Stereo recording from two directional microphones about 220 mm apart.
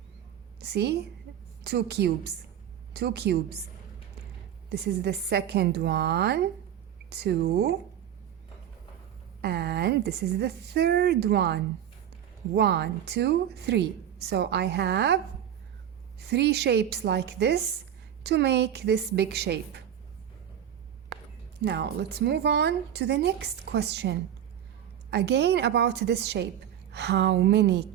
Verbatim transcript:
See, two cubes, two cubes. This is the second one, two, and this is the third one, one, two, three. So I have three shapes like this to make this big shape. Now let's move on to the next question. Again about this shape. How many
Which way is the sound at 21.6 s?
50° right (ahead or behind).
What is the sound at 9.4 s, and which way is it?
A woman's voice, 50° right (ahead or behind).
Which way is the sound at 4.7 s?
50° right (ahead or behind).